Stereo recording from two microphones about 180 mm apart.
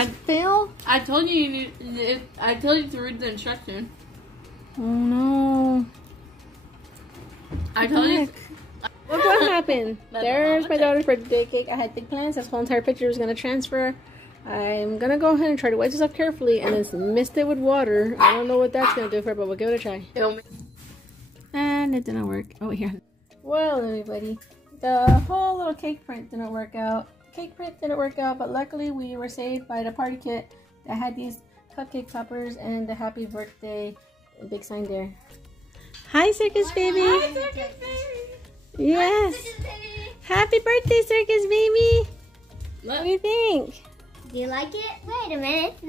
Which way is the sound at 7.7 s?
80° right.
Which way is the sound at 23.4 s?
10° left (ahead or behind).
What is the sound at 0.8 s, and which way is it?
A woman's voice, 55° right (ahead or behind).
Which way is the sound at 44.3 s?
80° left.